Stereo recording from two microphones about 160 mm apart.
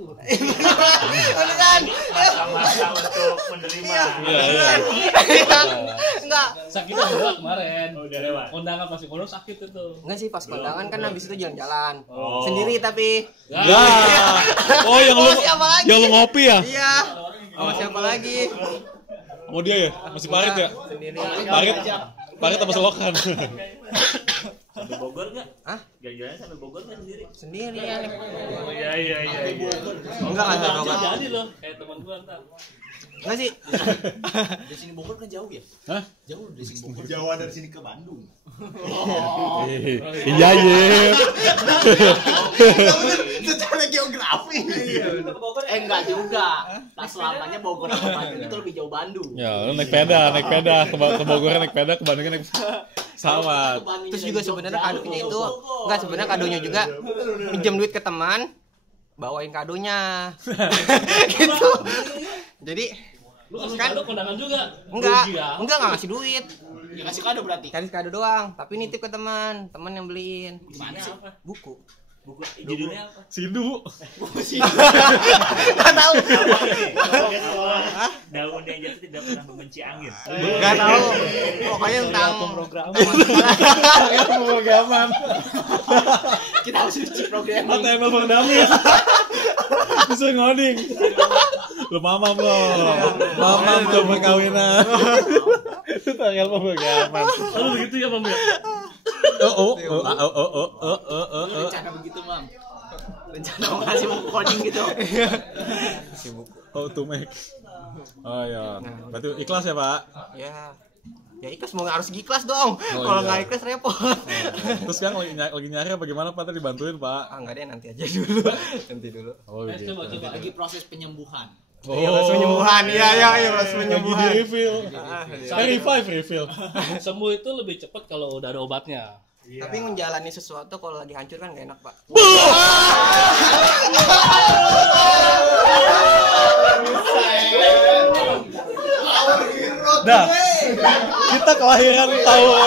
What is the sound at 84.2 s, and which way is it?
Speech, 35° right (ahead or behind).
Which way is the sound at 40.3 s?
65° right (ahead or behind).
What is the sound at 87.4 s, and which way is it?
A man's voice, 45° right (ahead or behind).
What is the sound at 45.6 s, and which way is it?
A woman's voice, 35° left (ahead or behind).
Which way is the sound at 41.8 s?
40° right (ahead or behind).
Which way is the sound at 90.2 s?
55° right (ahead or behind).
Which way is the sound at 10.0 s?
20° right (ahead or behind).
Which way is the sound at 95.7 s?
Centre (ahead or behind).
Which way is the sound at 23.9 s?
10° right (ahead or behind).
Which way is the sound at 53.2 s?
50° right (ahead or behind).